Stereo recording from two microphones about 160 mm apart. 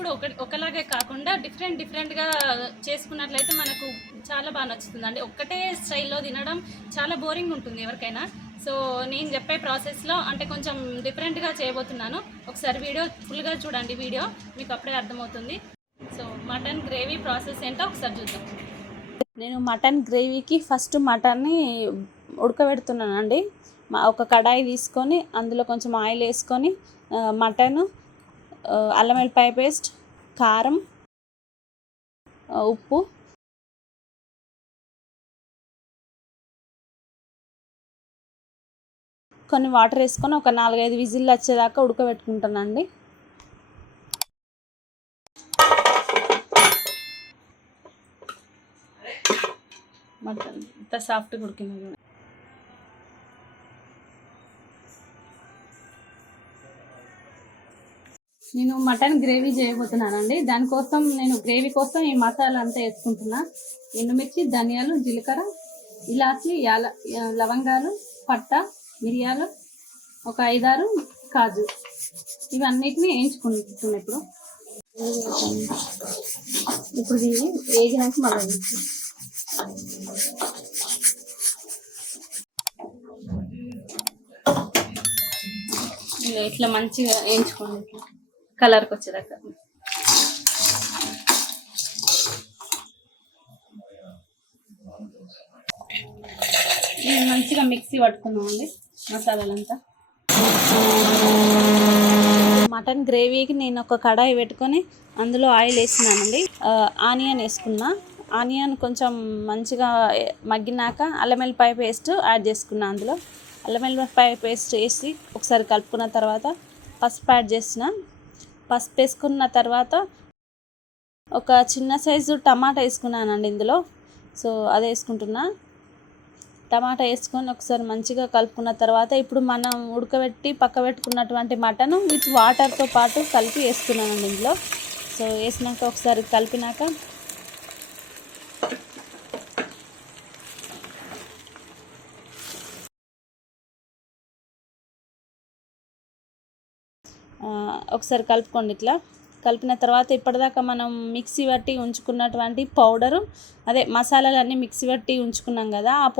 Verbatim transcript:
ఇప్పుడు ఒక ఒకలాగే కాకుండా డిఫరెంట్ డిఫరెంట్గా చేసుకున్నట్లయితే మనకు చాలా బాగా నచ్చుతుంది అండి. ఒక్కటే స్టైల్లో తినడం చాలా బోరింగ్ ఉంటుంది ఎవరికైనా. సో నేను చెప్పే ప్రాసెస్లో అంటే కొంచెం డిఫరెంట్గా చేయబోతున్నాను. ఒకసారి వీడియో ఫుల్గా చూడండి, వీడియో మీకు అప్పుడే అర్థమవుతుంది. సో మటన్ గ్రేవీ ప్రాసెస్ ఏంటో ఒకసారి చూద్దాం. నేను మటన్ గ్రేవీకి ఫస్ట్ మటన్ని ఉడకబెడుతున్నానండి. ఒక కడాయి తీసుకొని అందులో కొంచెం ఆయిల్ వేసుకొని మటన్, అల్లం వెల్లిపాయ పేస్ట్, కారం, ఉప్పు, కొన్ని వాటర్ వేసుకొని ఒక నాలుగైదు విజిల్లు వచ్చేదాకా ఉడకబెట్టుకుంటానండి. మటన్ ఇంత సాఫ్ట్గా ఉడికింది. నేను మటన్ గ్రేవీ చేయబోతున్నానండి. దానికోసం నేను గ్రేవీ కోసం ఈ మసాలా అంతా వేసుకుంటున్నా. ఎండుమిర్చి, ధనియాలు, జీలకర్ర, ఇలాచి, యాల లవంగాలు, పట్ట, మిరియాలు, ఒక ఐదారు కాజు, ఇవన్నిటిని వేయించుకుంటున్నాను. ఇప్పుడు ఇప్పుడు ఇవి వేగినాక మళ్ళీ ఇట్లా మంచిగా వేయించుకోండి, ఇట్లా కలర్కి వచ్చేదాకా. నేను మంచిగా మిక్సీ పట్టుకున్నామండి మసాలాలంతా. మటన్ గ్రేవీకి నేను ఒక కడాయి పెట్టుకొని అందులో ఆయిల్ వేసినానండి. ఆనియన్ వేసుకున్నా. ఆనియన్ కొంచెం మంచిగా మగ్గినాక అల్లం వెల్లిపాయ పేస్ట్ యాడ్ చేసుకున్నా. అందులో అల్లం వెల్లిపాయ పేస్ట్ వేసి ఒకసారి కలుపుకున్న తర్వాత పసుపు యాడ్ చేసిన. పసుపు వేసుకున్న తర్వాత ఒక చిన్న సైజు టమాటా వేసుకున్నానండి ఇందులో. సో అది వేసుకుంటున్నా. టమాటా వేసుకొని ఒకసారి మంచిగా కలుపుకున్న తర్వాత ఇప్పుడు మనం ఉడకబెట్టి పక్క పెట్టుకున్నటువంటి మటన్ విత్ వాటర్తో పాటు కలిపి వేస్తున్నానండి ఇందులో. సో వేసినాక ఒకసారి కలిపినాక ఒకసారి కలుపుకోండి. ఇట్లా కలిపిన తర్వాత ఇప్పటిదాకా మనం మిక్సీ పట్టి ఉంచుకున్నటువంటి పౌడరు, అదే మసాలాలన్నీ మిక్సీ పట్టి ఉంచుకున్నాం కదా, ఆ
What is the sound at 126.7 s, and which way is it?
A woman's voice, 30° left (ahead or behind).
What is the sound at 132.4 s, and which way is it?
Speech, 30° left (ahead or behind).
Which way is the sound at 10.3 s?
40° left (ahead or behind).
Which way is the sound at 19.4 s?
25° left (ahead or behind).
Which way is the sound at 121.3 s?
25° left (ahead or behind).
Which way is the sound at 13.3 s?
40° left (ahead or behind).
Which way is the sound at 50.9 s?
Centre (ahead or behind).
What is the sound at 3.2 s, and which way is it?
A woman's voice, centre (ahead or behind).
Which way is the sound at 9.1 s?
5° left (ahead or behind).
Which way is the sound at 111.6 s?
20° left (ahead or behind).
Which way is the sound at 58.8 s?
20° left (ahead or behind).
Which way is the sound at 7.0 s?
5° left (ahead or behind).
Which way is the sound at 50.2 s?
15° right (ahead or behind).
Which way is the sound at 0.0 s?
5° left (ahead or behind).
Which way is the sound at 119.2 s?
25° left (ahead or behind).